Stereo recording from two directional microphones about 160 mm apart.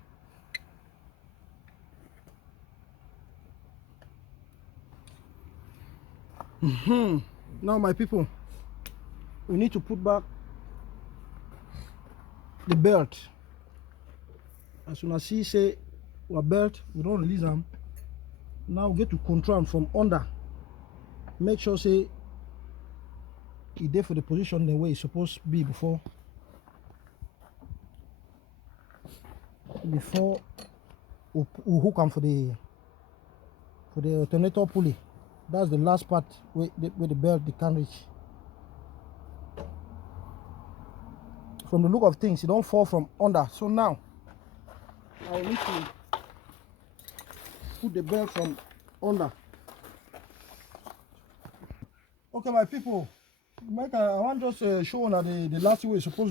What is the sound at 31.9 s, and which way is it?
Speech, 25° right (ahead or behind).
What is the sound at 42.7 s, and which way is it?
Speech, 25° right (ahead or behind).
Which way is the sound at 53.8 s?
20° right (ahead or behind).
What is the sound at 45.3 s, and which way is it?
Speech, 35° left (ahead or behind).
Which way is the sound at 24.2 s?
40° right (ahead or behind).